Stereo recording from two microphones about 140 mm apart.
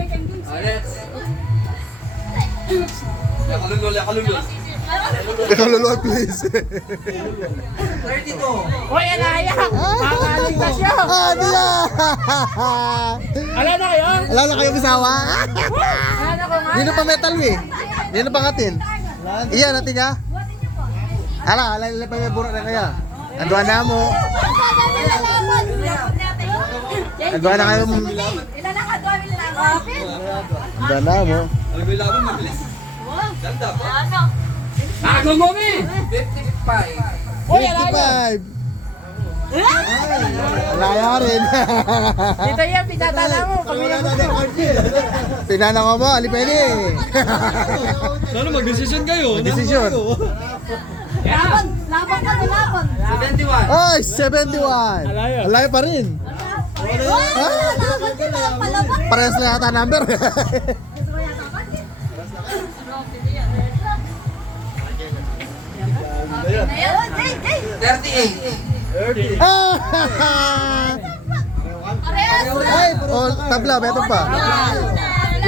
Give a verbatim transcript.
Yakalulol, yakalulol. Yakalulol, please. thirty-two. Hoy, anaya! Makaligtas siya! Ah, diya! Ala na kayo? Ala na kayo, bisawa? Ala na ko nga. Hindi na pa metal, eh. Hindi na pangatin. Iya, natin ka? Ala, ala nila pa may burot na kaya. Anduan na mo. Anduan na kayo. Ilan na ka doon, Milaban? Anduan na mo. Milaban, mabilis. Ganda pa. Ano? Ako mo, mi! fifty-five. fifty-five. Alaya rin. Dito yan, pinatala mo. Pinana ko mo, alipeli. Ano, mag-desisyon kayo? Mag-desisyon. Laban, laban ka, laban. seventy-one. Oy, seventy-one. Alaya. Alaya pa rin. Ah, laban ka lang, palaban. Parehas na yata number. thirty-eight. Ay, oh, tabla, meron pa.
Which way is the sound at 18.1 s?
40° left (ahead or behind).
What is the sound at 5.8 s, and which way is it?
Speech, 20° left (ahead or behind).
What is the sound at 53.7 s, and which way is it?
Speech, 30° left (ahead or behind).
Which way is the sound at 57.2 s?
30° left (ahead or behind).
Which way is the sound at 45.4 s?
30° left (ahead or behind).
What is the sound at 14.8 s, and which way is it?
Speech, 35° left (ahead or behind).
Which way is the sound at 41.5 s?
35° left (ahead or behind).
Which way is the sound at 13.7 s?
60° left (ahead or behind).